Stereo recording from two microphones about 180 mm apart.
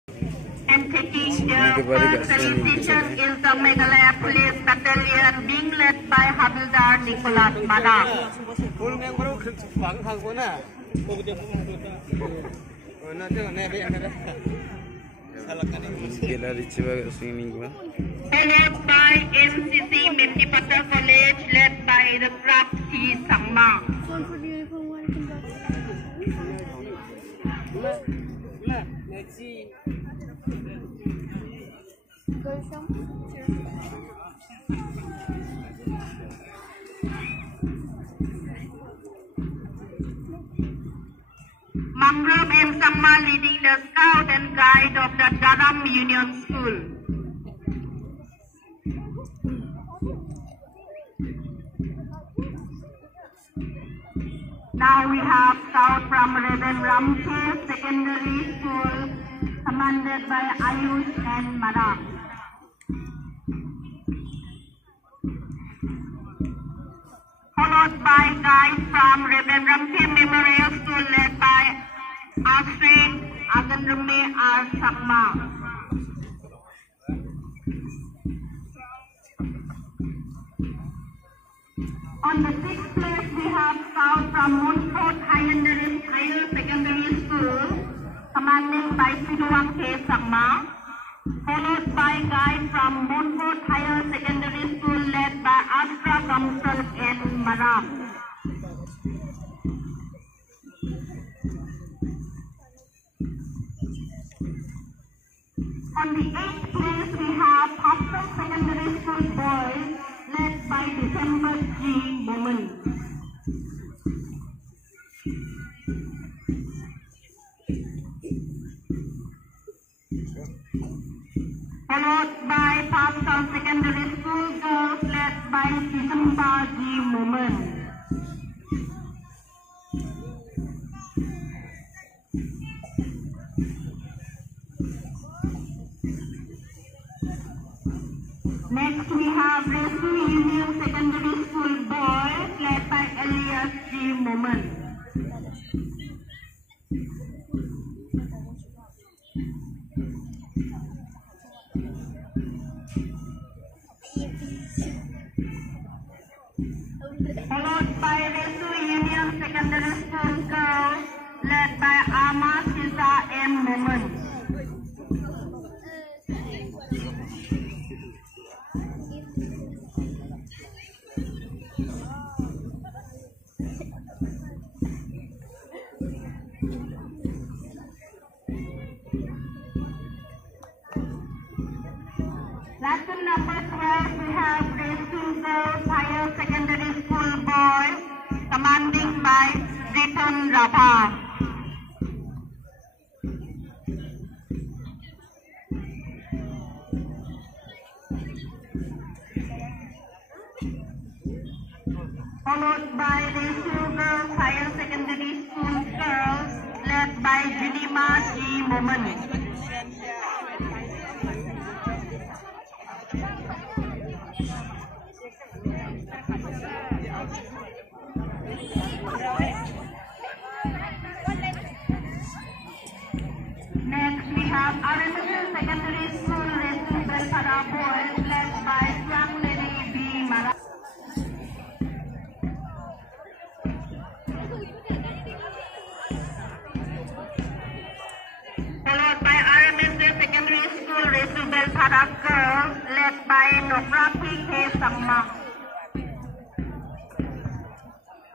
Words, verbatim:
And taking the first salutation is the Meghalaya Police Battalion being led by Havildar Nicholas Madak. Followed by M C C Metipata College led by the Prapti Sangma. Mangrum M. Sangma leading the scout and guide of the Dharam Union School. Now we have scout from Raven Ramkhe Secondary School commanded by Ayush and Madak. Followed by guides from Raven Ramkhe Memorial School led by Ashray Agandrame R. Sangma. On the sixth place we have scout from Moonfort Higher Secondary School commanding by Siduang K. Sangma. Followed by guide from Moonfort Higher Secondary School led by Astra Kamsal N. Maram. On the eighth place we have Hostel Secondary School boys led by December G. Bowman. Followed by Parktown Secondary School girls led by Kisamba G. Moman. Next we have Rescue Union Secondary School boys led by Elias G. Moman. Followed by Rescue Union Secondary School girls led by Ama Sisa M. Moman. Lesson number twelve we have Rescue Girls Higher Secondary School boys commanding by Ritan Rabha. Followed by Rescue Girls Higher Secondary School girls led by Jinima G. Moman. Next we have R M S Secondary School Rescue Belpara boys led by Young Lady B. Mara. Followed by R M S Secondary School Rescue Belpara girls led by Nokrati K. Sangma.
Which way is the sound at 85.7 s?
60° right (ahead or behind).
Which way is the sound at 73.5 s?
15° right (ahead or behind).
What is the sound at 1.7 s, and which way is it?
Speech, 15° right (ahead or behind).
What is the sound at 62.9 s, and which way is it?
Music, 10° right (ahead or behind).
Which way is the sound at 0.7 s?
30° right (ahead or behind).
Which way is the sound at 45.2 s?
15° right (ahead or behind).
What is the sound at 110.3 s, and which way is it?
Music, 20° right (ahead or behind).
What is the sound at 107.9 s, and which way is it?
Speech, 20° right (ahead or behind).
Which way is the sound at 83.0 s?
10° right (ahead or behind).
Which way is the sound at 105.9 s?
10° right (ahead or behind).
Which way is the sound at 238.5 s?
55° left (ahead or behind).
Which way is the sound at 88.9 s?
Centre (ahead or behind).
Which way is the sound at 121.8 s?
15° right (ahead or behind).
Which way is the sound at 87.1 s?
30° right (ahead or behind).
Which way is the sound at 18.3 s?
90° right.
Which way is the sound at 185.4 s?
5° right (ahead or behind).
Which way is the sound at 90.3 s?
5° left (ahead or behind).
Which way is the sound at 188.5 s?
20° right (ahead or behind).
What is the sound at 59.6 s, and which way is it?
A man's voice, 5° right (ahead or behind).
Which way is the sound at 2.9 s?
25° right (ahead or behind).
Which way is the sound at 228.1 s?
25° left (ahead or behind).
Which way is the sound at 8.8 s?
15° right (ahead or behind).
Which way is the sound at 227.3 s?
15° left (ahead or behind).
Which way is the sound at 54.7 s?
10° right (ahead or behind).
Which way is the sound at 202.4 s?
10° right (ahead or behind).